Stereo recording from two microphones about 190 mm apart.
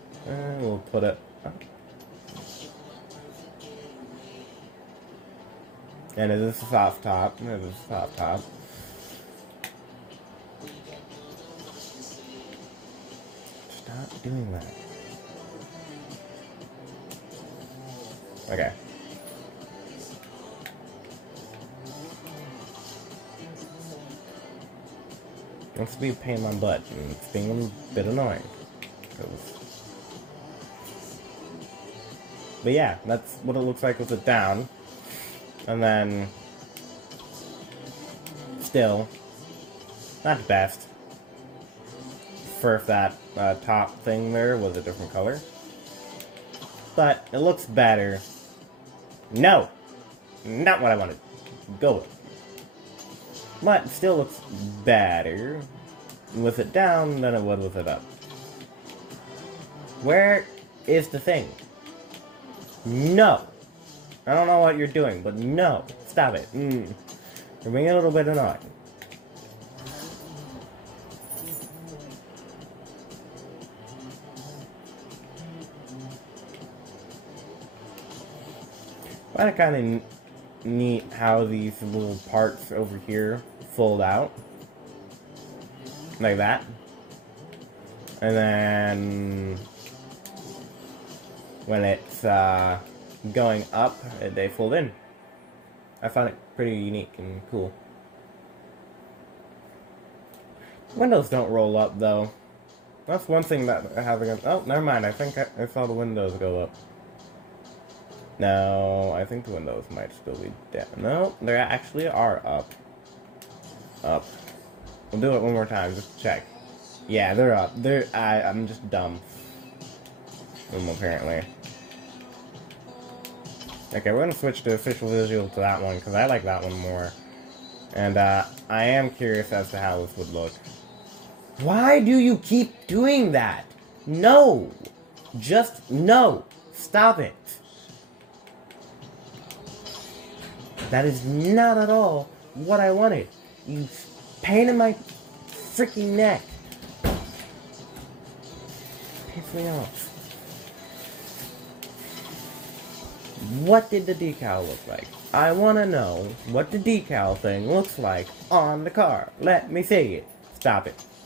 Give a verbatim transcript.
And we'll put it up. And it is a soft top. It is a soft top. Stop doing that. Okay. Wants to be a pain in my butt, and it's being a bit annoying. But yeah, that's what it looks like with it down. And then, still, not the best. For if that uh, top thing there was a different color. But it looks better. No! Not what I wanted. Go with. But it still looks better with it down than it would with it up. Where is the thing? No! I don't know what you're doing, but no! Stop it. Mm. You're being a little bit annoying. I find it kind of neat how these little parts over here fold out. Like that. And then when it's uh, going up, they fold in. I found it pretty unique and cool. Windows don't roll up though. That's one thing that I have against. Oh, never mind. I think I, I saw the windows go up. No, I think the windows might still be down. No, they actually are up. Up. We'll do it one more time, just to check. Yeah, they're up. They're. I. I'm just dumb. Um, apparently. Okay, we're gonna switch to official visual to that one because I like that one more. And uh, I am curious as to how this would look. Why do you keep doing that? No, just no. Stop it. That is not at all what I wanted. You pain in my freaking neck. Piss me off. What did the decal look like? I want to know what the decal thing looks like on the car. Let me see it. Stop it.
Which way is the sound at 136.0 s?
50° right (ahead or behind).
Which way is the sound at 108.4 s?
45° right (ahead or behind).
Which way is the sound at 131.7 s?
50° right (ahead or behind).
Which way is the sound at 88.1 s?
50° right (ahead or behind).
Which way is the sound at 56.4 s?
50° right (ahead or behind).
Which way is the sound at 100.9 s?
50° right (ahead or behind).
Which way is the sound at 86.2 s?
50° right (ahead or behind).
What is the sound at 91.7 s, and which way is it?
Speech, 45° right (ahead or behind).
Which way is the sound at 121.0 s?
55° right (ahead or behind).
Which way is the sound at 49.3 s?
55° right (ahead or behind).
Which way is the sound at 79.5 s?
45° right (ahead or behind).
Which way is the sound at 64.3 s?
45° right (ahead or behind).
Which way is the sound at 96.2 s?
50° right (ahead or behind).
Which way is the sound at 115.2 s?
50° right (ahead or behind).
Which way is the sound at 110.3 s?
55° right (ahead or behind).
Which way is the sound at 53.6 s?
50° right (ahead or behind).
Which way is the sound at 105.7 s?
50° right (ahead or behind).